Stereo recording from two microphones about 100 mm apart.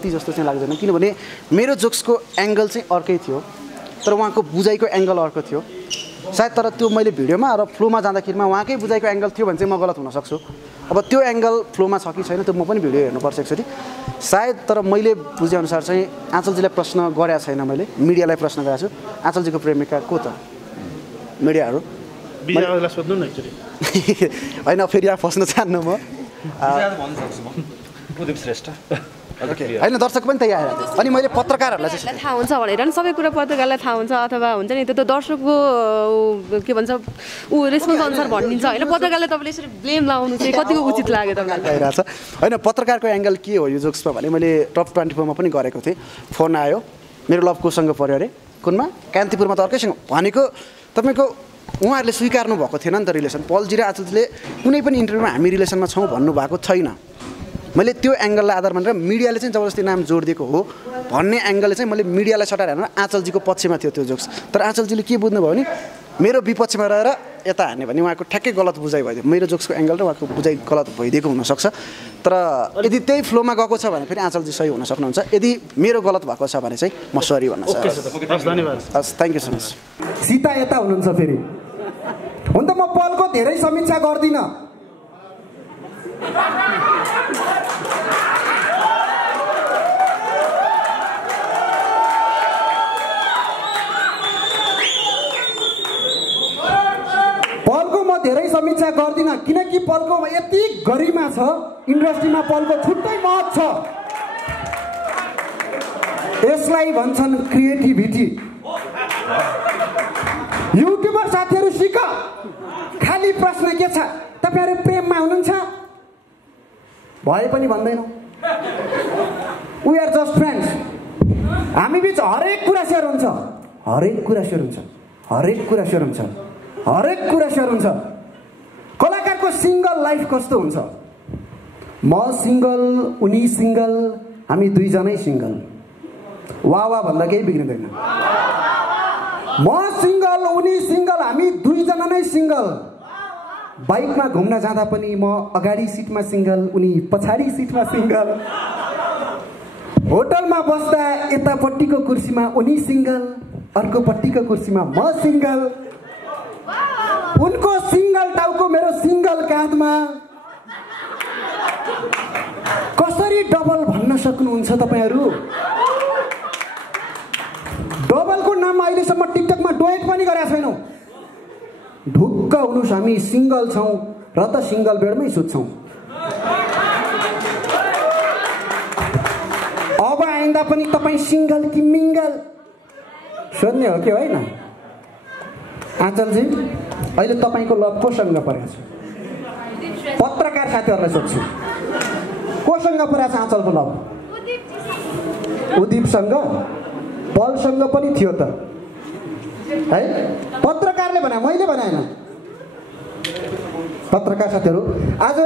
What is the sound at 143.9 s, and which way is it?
A man's voice, 35° right (ahead or behind).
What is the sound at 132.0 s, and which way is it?
Speech, 35° right (ahead or behind).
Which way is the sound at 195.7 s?
45° right (ahead or behind).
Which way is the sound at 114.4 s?
35° right (ahead or behind).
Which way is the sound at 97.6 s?
35° right (ahead or behind).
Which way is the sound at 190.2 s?
45° right (ahead or behind).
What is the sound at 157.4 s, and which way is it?
A man's voice, 35° right (ahead or behind).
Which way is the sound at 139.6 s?
35° right (ahead or behind).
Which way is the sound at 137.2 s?
30° right (ahead or behind).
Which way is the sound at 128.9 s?
35° right (ahead or behind).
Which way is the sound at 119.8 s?
40° right (ahead or behind).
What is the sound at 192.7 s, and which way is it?
A man's voice, 45° right (ahead or behind).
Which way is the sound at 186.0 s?
35° right (ahead or behind).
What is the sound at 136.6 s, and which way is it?
Speech, 35° right (ahead or behind).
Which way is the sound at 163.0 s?
30° right (ahead or behind).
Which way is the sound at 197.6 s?
45° right (ahead or behind).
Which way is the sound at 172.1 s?
35° right (ahead or behind).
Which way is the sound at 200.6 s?
45° right (ahead or behind).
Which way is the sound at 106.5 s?
35° right (ahead or behind).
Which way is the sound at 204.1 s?
45° right (ahead or behind).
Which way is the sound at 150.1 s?
35° right (ahead or behind).